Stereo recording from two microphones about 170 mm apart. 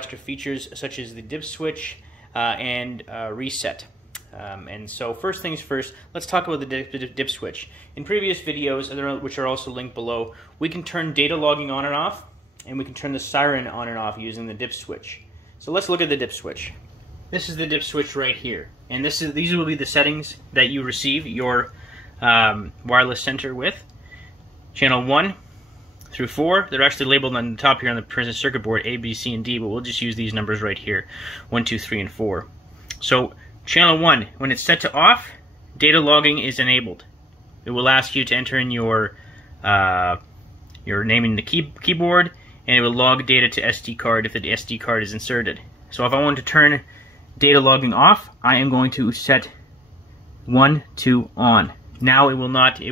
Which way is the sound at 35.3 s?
5° left (ahead or behind).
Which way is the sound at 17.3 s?
25° right (ahead or behind).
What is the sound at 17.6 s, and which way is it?
Speech, 25° right (ahead or behind).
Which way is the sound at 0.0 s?
5° left (ahead or behind).